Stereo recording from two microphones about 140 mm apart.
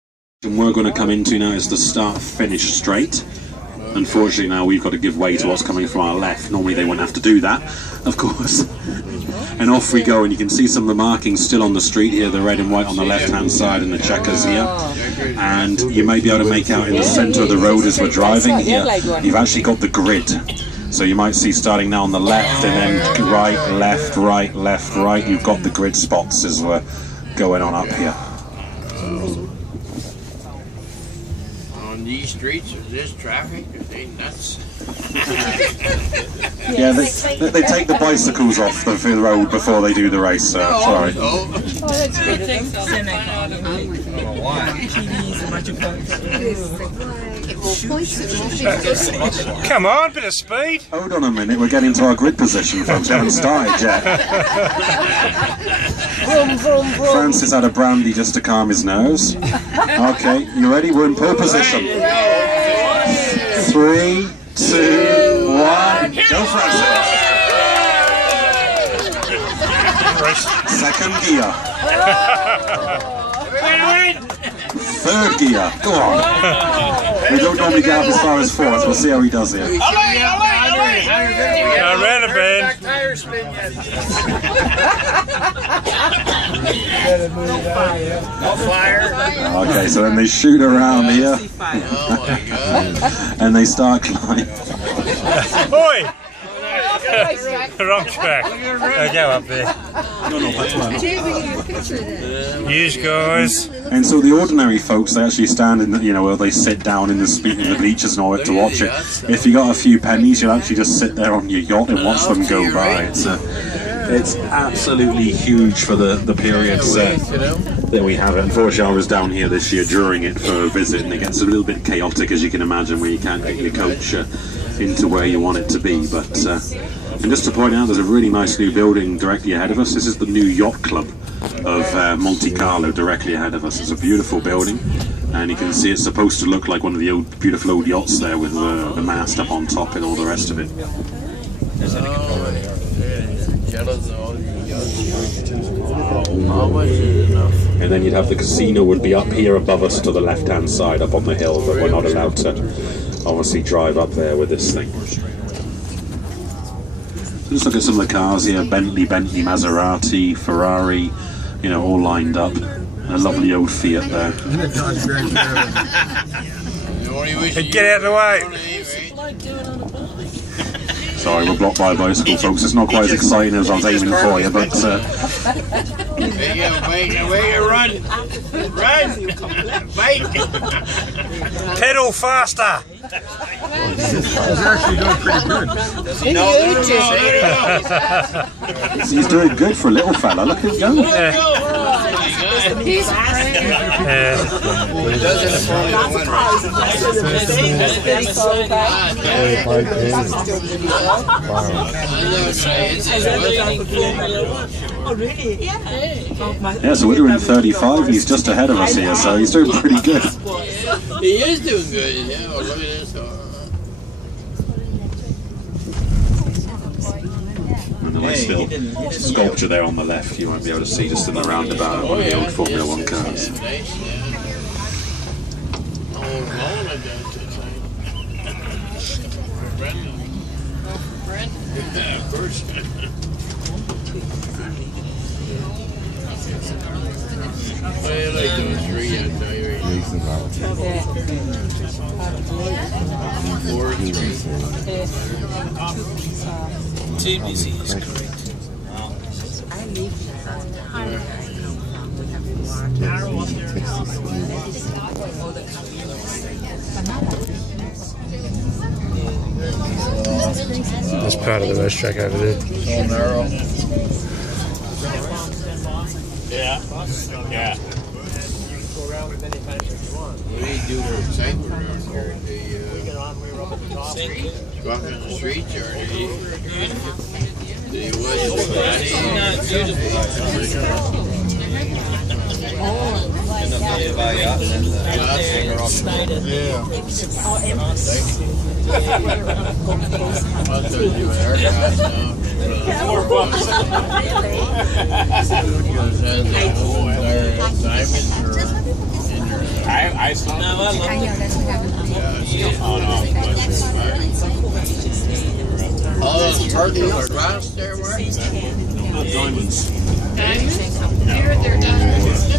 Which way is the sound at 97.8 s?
Centre (ahead or behind).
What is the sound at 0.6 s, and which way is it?
Speech, 35° right (ahead or behind).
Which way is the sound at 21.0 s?
20° right (ahead or behind).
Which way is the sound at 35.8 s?
65° left (ahead or behind).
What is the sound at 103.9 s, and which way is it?
Speech, 30° right (ahead or behind).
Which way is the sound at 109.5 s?
25° right (ahead or behind).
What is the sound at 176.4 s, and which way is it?
Speech, 65° left (ahead or behind).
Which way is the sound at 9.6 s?
15° right (ahead or behind).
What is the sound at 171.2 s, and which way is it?
Speech, 15° right (ahead or behind).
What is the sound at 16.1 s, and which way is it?
Speech, 30° right (ahead or behind).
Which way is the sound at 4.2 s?
25° right (ahead or behind).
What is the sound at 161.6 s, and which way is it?
Speech, 10° right (ahead or behind).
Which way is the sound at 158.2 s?
30° right (ahead or behind).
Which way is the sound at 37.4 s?
25° right (ahead or behind).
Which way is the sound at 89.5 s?
25° right (ahead or behind).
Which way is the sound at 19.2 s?
25° right (ahead or behind).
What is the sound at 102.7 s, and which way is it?
Speech, centre (ahead or behind).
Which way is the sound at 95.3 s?
10° right (ahead or behind).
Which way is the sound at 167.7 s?
5° right (ahead or behind).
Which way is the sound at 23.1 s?
20° right (ahead or behind).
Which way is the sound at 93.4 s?
25° right (ahead or behind).